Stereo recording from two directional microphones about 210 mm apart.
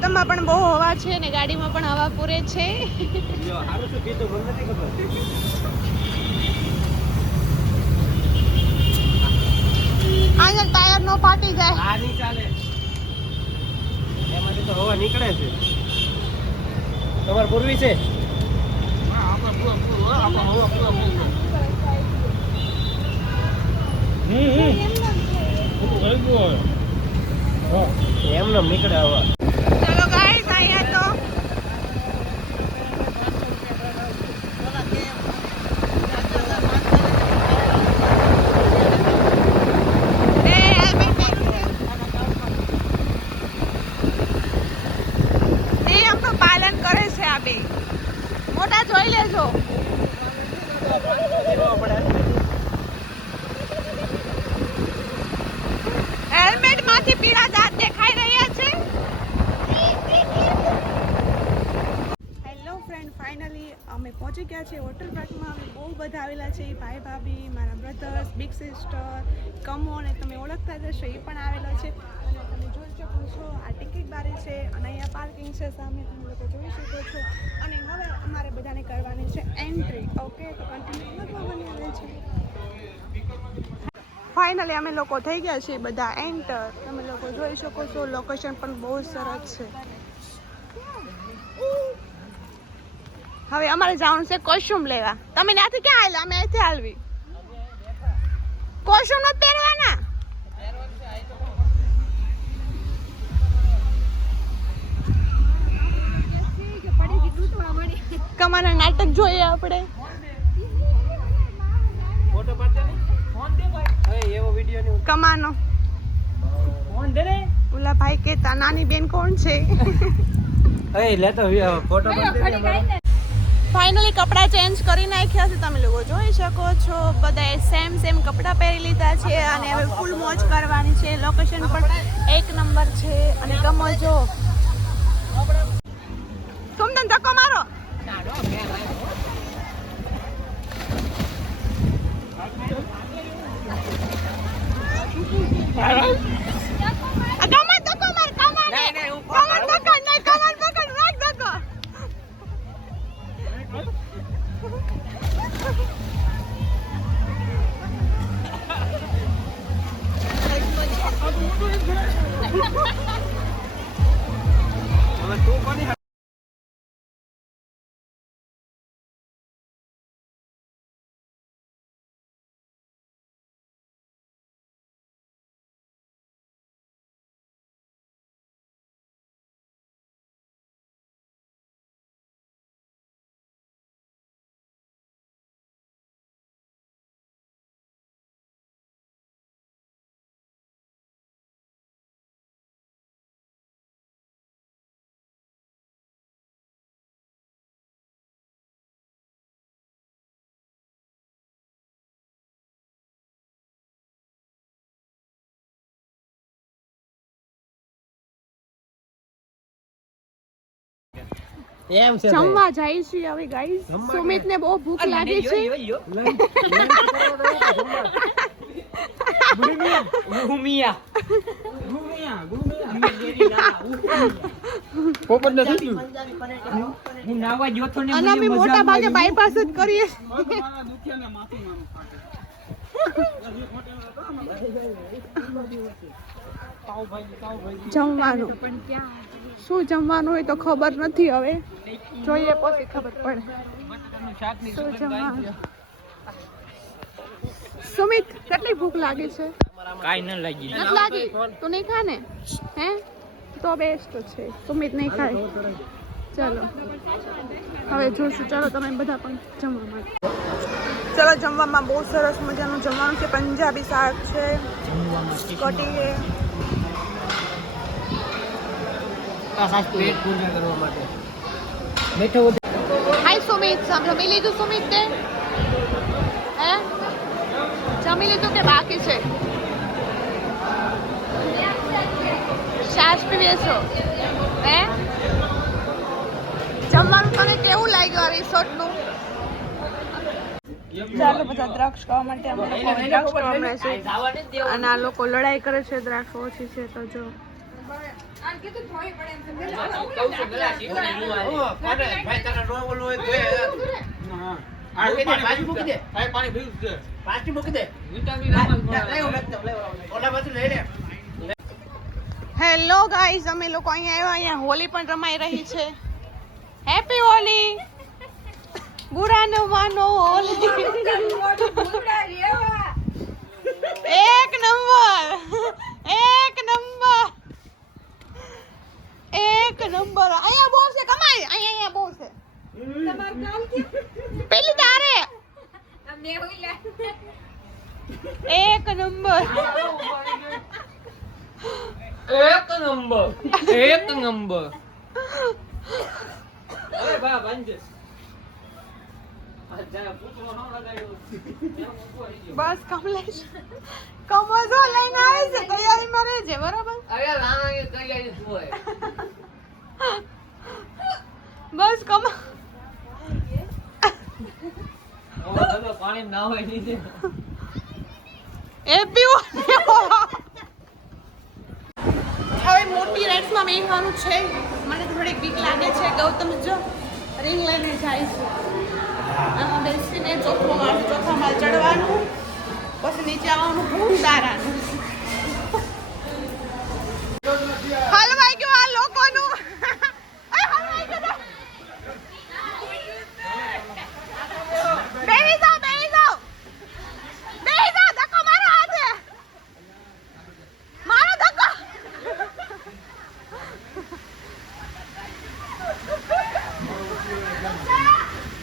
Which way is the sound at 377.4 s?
15° left (ahead or behind).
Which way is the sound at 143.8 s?
Centre (ahead or behind).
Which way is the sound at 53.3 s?
Centre (ahead or behind).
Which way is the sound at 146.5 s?
Centre (ahead or behind).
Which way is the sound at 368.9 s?
Centre (ahead or behind).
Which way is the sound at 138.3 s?
Centre (ahead or behind).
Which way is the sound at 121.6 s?
Centre (ahead or behind).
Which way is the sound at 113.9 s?
Centre (ahead or behind).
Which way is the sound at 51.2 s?
Centre (ahead or behind).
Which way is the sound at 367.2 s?
5° left (ahead or behind).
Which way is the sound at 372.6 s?
5° left (ahead or behind).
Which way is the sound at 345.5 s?
Centre (ahead or behind).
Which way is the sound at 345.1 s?
15° left (ahead or behind).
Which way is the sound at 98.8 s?
15° left (ahead or behind).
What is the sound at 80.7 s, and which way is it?
Speech, 45° left (ahead or behind).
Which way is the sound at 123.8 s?
Centre (ahead or behind).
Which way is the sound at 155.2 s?
Centre (ahead or behind).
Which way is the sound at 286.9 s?
10° left (ahead or behind).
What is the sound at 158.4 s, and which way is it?
Music, 10° left (ahead or behind).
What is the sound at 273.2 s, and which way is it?
Speech, 5° left (ahead or behind).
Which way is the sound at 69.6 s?
Centre (ahead or behind).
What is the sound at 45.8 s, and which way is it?
Boat, 15° left (ahead or behind).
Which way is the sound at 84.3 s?
10° left (ahead or behind).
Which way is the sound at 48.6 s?
20° left (ahead or behind).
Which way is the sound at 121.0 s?
30° left (ahead or behind).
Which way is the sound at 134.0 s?
20° left (ahead or behind).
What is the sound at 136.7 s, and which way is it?
Vehicle, 10° left (ahead or behind).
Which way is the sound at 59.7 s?
35° right (ahead or behind).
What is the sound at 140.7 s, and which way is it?
Bird, centre (ahead or behind).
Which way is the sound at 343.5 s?
Centre (ahead or behind).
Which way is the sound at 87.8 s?
25° left (ahead or behind).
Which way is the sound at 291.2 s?
5° left (ahead or behind).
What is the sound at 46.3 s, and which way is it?
Vehicle, 10° left (ahead or behind).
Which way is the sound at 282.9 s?
5° left (ahead or behind).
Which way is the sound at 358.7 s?
10° left (ahead or behind).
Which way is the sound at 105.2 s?
50° left (ahead or behind).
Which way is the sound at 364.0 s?
10° left (ahead or behind).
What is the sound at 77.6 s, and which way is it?
Speech, 45° left (ahead or behind).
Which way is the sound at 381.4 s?
Centre (ahead or behind).